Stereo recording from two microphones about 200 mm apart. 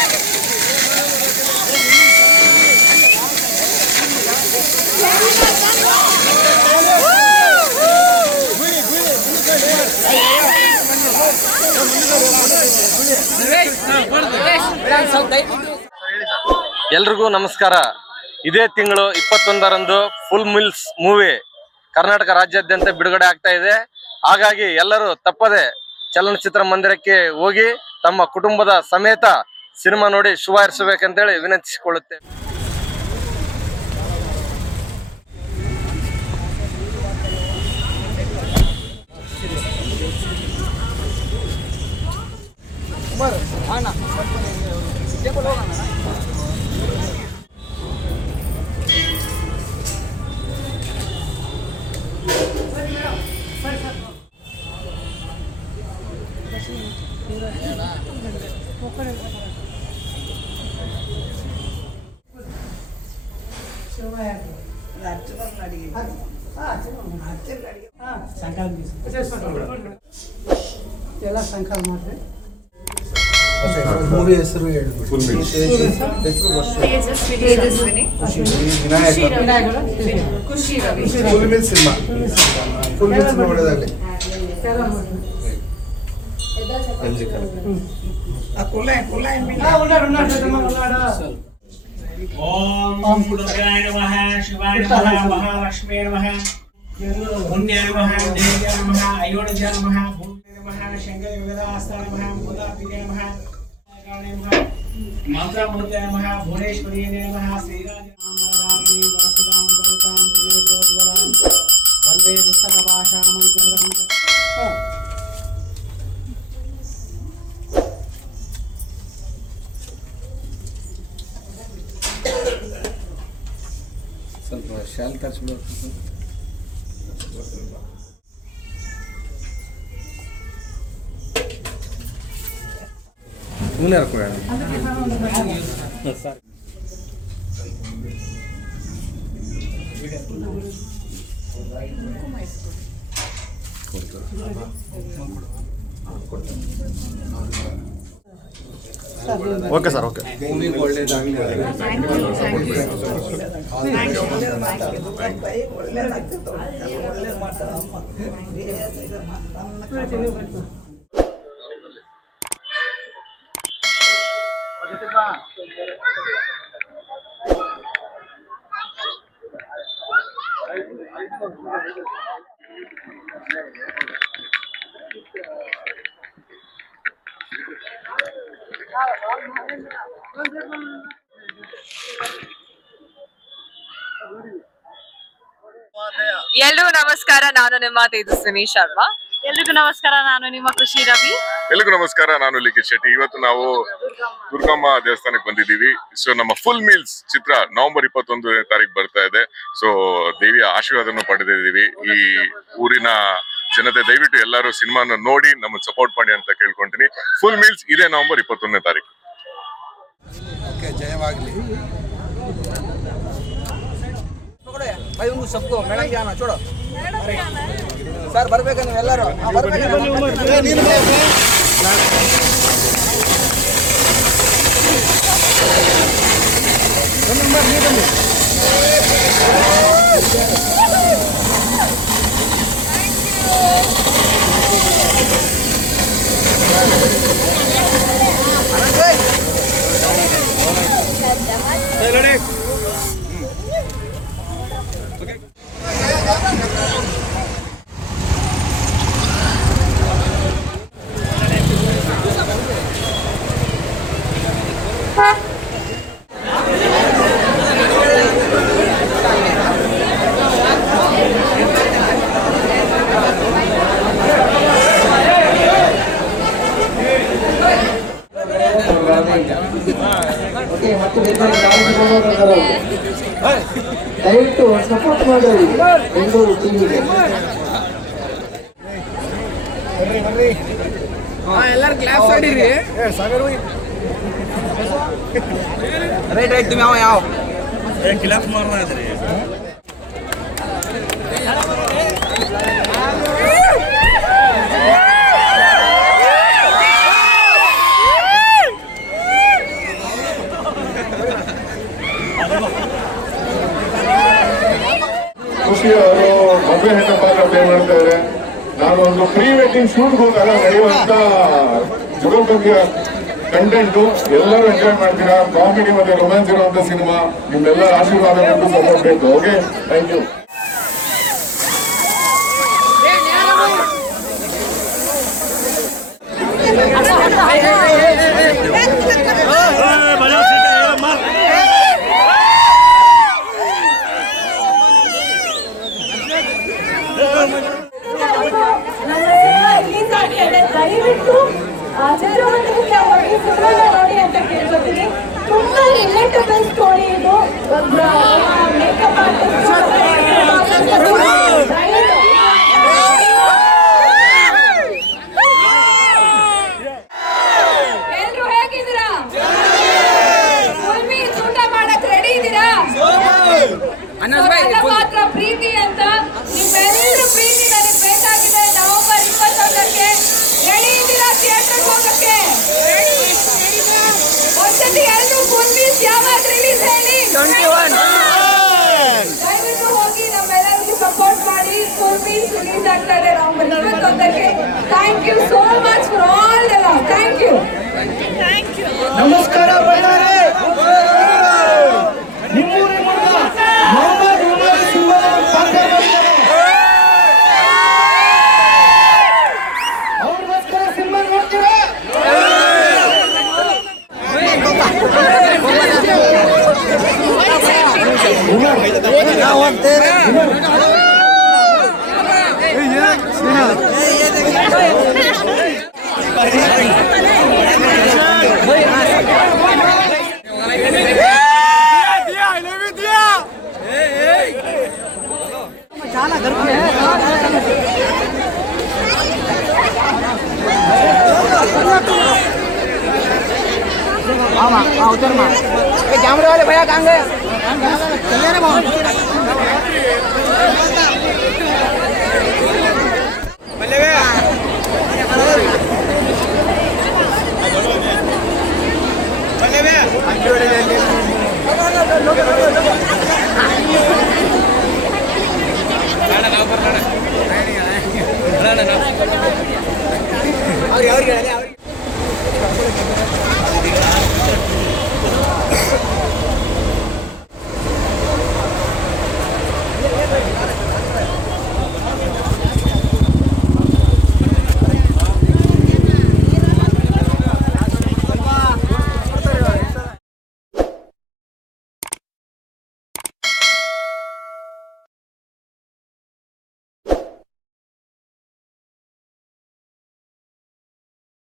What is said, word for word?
ಎಲ್ರಿಗೂ ನಮಸ್ಕಾರ. ಇದೇ ತಿಂಗಳು ಇಪ್ಪತ್ತೊಂದರಂದು ಫುಲ್ ಮಿಲ್ಸ್ ಮೂವಿ ಕರ್ನಾಟಕ ರಾಜ್ಯಾದ್ಯಂತ ಬಿಡುಗಡೆ ಆಗ್ತಾ ಇದೆ. ಹಾಗಾಗಿ ಎಲ್ಲರೂ ತಪ್ಪದೆ ಚಲನಚಿತ್ರ ಮಂದಿರಕ್ಕೆ ಹೋಗಿ ತಮ್ಮ ಕುಟುಂಬದ ಸಮೇತ ಸಿನಿಮಾ ನೋಡಿ ಶುಭ ಹಾರೈಸಬೇಕಂತೇಳಿ ವಿನಂತಿಸಿಕೊಳ್ಳುತ್ತೇವೆ. ಎಲ್ಲ ಸಂಕಲ್ಪ ಮಾಡ್ರಿ. ಮೂವಿ ಹೆಸರು ಖುಷಿ Ravi full mill cinema full mill ನೋಡೋದಾಗಲಿ ಓಂ ದುರ್ಗಾಯ ನಮಃ ಶಿವಾಯ ನಮಃ ಮಹಾಲಕ್ಷ್ಮೀ ನಮಃ ಪುಣ್ಯಾಯ ನಮಃ ದೇವ್ಯಾಯ ನಮಃ ಅಯೋನಿಜ ನಮಃ ಭೂಮ್ಯಾಯ ನಮಃ ಶಂಕರ ವೇದಾಸ್ತಾಯ ನಮಃ ಮೂಲಾಪಿಗೆ ನಮಃ ಗಾಣೇ ನಮಃ ಮಂತ್ರಮೂರ್ತಾಯ ನಮಃ ಭುವನೇಶ್ವರಿಯೇ ನಮಃ ಶ್ರೀರಾಜನಾಮರದಾರಿಣಿ ವರಸದಾಂ ದೌತಾಂ ತ್ರಿವೇದೋಜ್ವಲಾಂ ವಂದೇ ಪುಸ್ತಕ ಭಾಷಾಂ ಅಂಕುರಂ. ಸ್ವಲ್ಪ ಶಾಲ್ ತರಿಸ್ಬಿಡೋದು. ಹೂನೇ ಹಾಕೊಳ್ಳೋಣ ಸರ್. Okay sir, okay. ಮೂವಿಗೆ ಒಳ್ಳೇದಾಗಲಿ. ಎಲ್ರಿಗೂ ನಮಸ್ಕಾರ, ನಾನು ನಿಮ್ಮ ತೇಜಸ್ವಿನಿ ಶರ್ಮಾ. ಎಲ್ರಿಗೂ ನಮಸ್ಕಾರ, ನಾನು ನಿಮ್ಮ ಖುಷಿ ರವಿ. ಎಲ್ರಿಗೂ ನಮಸ್ಕಾರ, ನಾನು ಲಿಖಿತ್ ಶೆಟ್ಟಿ. ಇವತ್ತು ನಾವು ದುರ್ಗಮ್ಮ ದೇವಸ್ಥಾನಕ್ಕೆ ಬಂದಿದ್ದೀವಿ. ಸೊ ನಮ್ಮ ಫುಲ್ ಮೀಲ್ಸ್ ಚಿತ್ರ ನವೆಂಬರ್ ಇಪ್ಪತ್ತೊಂದನೇ ತಾರೀಕು ಬರ್ತಾ ಇದೆ. ಸೊ ದೇವಿಯ ಆಶೀರ್ವಾದವನ್ನು ಪಡೆದಿದ್ದೀವಿ. ಈ ಊರಿನ ಜನತೆ ದಯವಿಟ್ಟು ಎಲ್ಲರೂ ಸಿನಿಮಾನ ನೋಡಿ ನಮ್ಮನ್ನು ಸಪೋರ್ಟ್ ಮಾಡಿ ಅಂತ ಕೇಳ್ಕೊಂತೀನಿ. ಫುಲ್ ಮೀಲ್ಸ್ ಇದೇ ನವೆಂಬರ್ ಇಪ್ಪತ್ತೊಂದನೇ ತಾರೀಕು. ಜಯವಾಗಲಿ. ಸಬ್ಕೋ ಮೇಡಮ್ ಜಾನ ಚೋಡೋ ಸರ್, ಬರ್ಬೇಕು ನೀವು ಎಲ್ಲರೂ. ದಯವಿಟ್ಟು ಸಪೋರ್ಟ್ ಮಾಡಿ ಬೆಂಗಳೂರು ಟೀಮಿಗೆ. ಎಲ್ಲರೂ ಕ್ಲಾಸ್ ಆಡಿರಿ. ರೈಟ್ ರೈಟ್ तुम्ही आओ आओ एक क्लास मारना है तेरे ಖುಷಿ ಅವರು ಮದುವೆ ಹೆಣ್ಣು ಪಾತ್ರ ಪ್ಲೇ ಮಾಡ್ತಾ ಇದ್ದಾರೆ. ನಾನೊಂದು ಪ್ರೀ ವೆಡ್ಡಿಂಗ್ ಶೂಟ್ ಹೋದಾಗ ನಡೆಯುವಂತ ಜುಗಲ್ಬಂದಿಯ ಕಂಟೆಂಟು ಎಲ್ಲರೂ ಎಂಜಾಯ್ ಮಾಡ್ತೀರಾ. ಕಾಮಿಡಿ ಮತ್ತೆ ರೊಮ್ಯಾನ್ಸ್ ಇರುವಂತ ಸಿನಿಮಾ. ನಿಮ್ಮೆಲ್ಲರ ಆಶೀರ್ವಾದ ಮತ್ತು ಸಪೋರ್ಟ್ ಬೇಕು. Okay, thank you. ಚಿತ್ರಮಂದಿರಕ್ಕೆ ಹೋಗಿ ಸುಮ್ಮನೆ ನೋಡಿ ಅಂತ ಕೇಳ್ಕೊತೀನಿ. ತುಂಬಾ ರಿಲೇಟಬಲ್ ಸ್ಟೋರಿ ಇದು. ಮೇಕಪ್ ಆರ್ಟಿಸ್ಟ್ ಎಲ್ರು ಹೇಗಿದ್ದೀರಾ? ಫುಲ್ಮಿ ಊಟ ಮಾಡಕ್ ರೆಡಿ ಇದ್ದೀರಾ? ಮಾತ್ರ ಪ್ರೀತಿ ಅಂತ ನಿಮ್ಮೆಲ್ಲರೂ ಪ್ರೀತಿ ನನಗೆ ಬೇಕಾಗಿದೆ. ನವೆಂಬರ್ ಇಪ್ಪತ್ತೊಂದಕ್ಕೆ ರೆಡಿ ಇದ್ದೀರಾ? ಥಿಯೇಟರ್ ಹೋಗಕ್ಕೆ ಒಂದ್ಸತಿ ಎಲ್ಲರೂ ಫುಲ್ ಪೀಸ್ ಯಾವಾಗ ರಿಲೀಸ್ ಹೇಳಿ. ದಯವಿಟ್ಟು ಹೋಗಿ ನಮ್ಮೆಲ್ಲರಿಗೂ ಸಪೋರ್ಟ್ ಮಾಡಿ. ಫುಲ್ ಪೀಸ್ ರಿಲೀಸ್ ಆಗ್ತಾ ಇದೆ November ಇಪ್ಪತ್ತೊಂದಕ್ಕೆ. Thank you so much for all the love. Thank you. ನಮಸ್ಕಾರ ಬಳ್ಳಾರಿ. ನಿಮ್ಮೂರಿನ ಮೊಹಮ್ಮದ್ ಉಮರ್ ಸಿಂಬಲ್ ಪಾತ್ರ ಮಾಡಿದ್ದಾರೆ. చాలా గర్వం आमा आ उधर मां ए कैमरे वाले भैया कहां गए? चले रे मोहन बल्ले गया बल्ले गया अंजोड़े ले लाड़ा ना ऊपर लाड़ा नहीं नहीं लाड़ा ना और और गया और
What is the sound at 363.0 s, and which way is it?
Crowd, 30° right (ahead or behind).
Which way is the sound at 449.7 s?
50° right (ahead or behind).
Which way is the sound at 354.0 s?
60° right (ahead or behind).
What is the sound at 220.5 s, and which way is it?
Speech, 55° right (ahead or behind).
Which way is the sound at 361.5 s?
Centre (ahead or behind).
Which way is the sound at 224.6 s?
35° right (ahead or behind).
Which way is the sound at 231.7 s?
25° right (ahead or behind).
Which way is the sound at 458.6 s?
55° left (ahead or behind).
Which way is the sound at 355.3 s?
20° right (ahead or behind).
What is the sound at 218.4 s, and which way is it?
Speech, 15° right (ahead or behind).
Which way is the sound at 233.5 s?
25° right (ahead or behind).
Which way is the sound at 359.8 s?
35° right (ahead or behind).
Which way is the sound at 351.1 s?
25° left (ahead or behind).